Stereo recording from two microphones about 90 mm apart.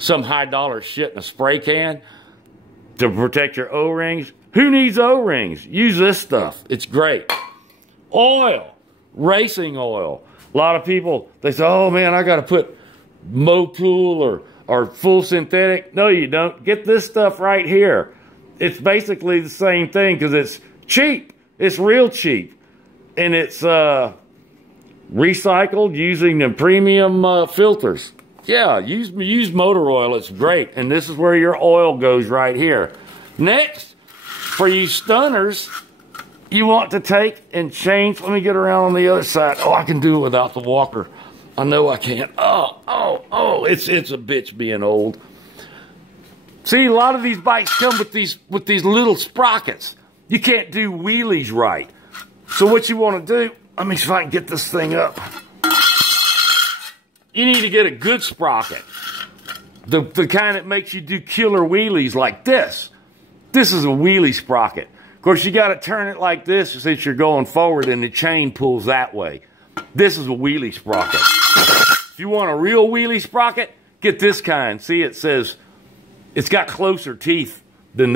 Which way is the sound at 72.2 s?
40° right (ahead or behind).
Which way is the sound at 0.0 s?
65° right (ahead or behind).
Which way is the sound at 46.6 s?
35° right (ahead or behind).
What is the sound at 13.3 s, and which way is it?
Speech, 70° right (ahead or behind).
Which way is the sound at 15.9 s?
30° right (ahead or behind).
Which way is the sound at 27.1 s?
85° right.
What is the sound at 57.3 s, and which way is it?
Speech, 55° right (ahead or behind).